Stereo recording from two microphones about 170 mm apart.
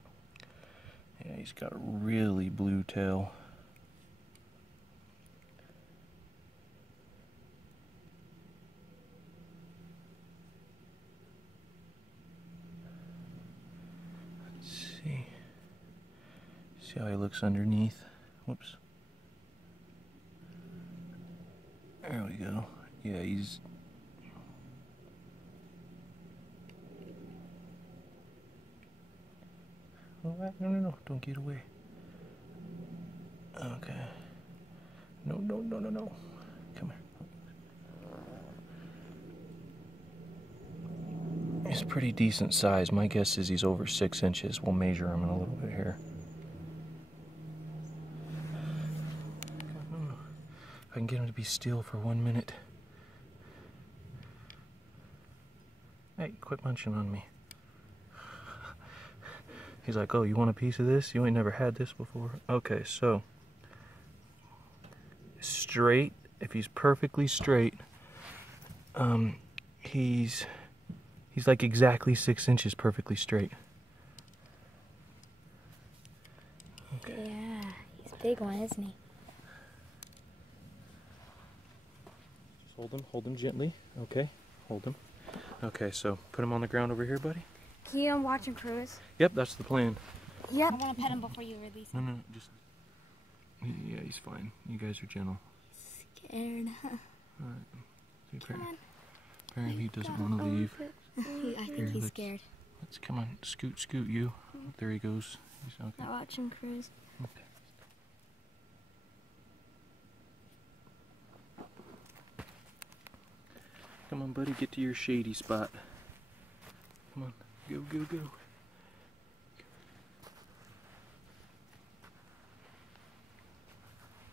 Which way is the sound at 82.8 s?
30° left (ahead or behind).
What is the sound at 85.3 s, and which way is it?
Speech, centre (ahead or behind).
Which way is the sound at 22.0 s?
Centre (ahead or behind).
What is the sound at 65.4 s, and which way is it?
Speech, 15° right (ahead or behind).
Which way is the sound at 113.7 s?
5° right (ahead or behind).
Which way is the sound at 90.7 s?
35° left (ahead or behind).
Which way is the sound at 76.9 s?
5° right (ahead or behind).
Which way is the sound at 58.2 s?
5° right (ahead or behind).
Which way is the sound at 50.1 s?
Centre (ahead or behind).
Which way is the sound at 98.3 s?
5° right (ahead or behind).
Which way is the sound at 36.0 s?
Centre (ahead or behind).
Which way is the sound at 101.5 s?
40° left (ahead or behind).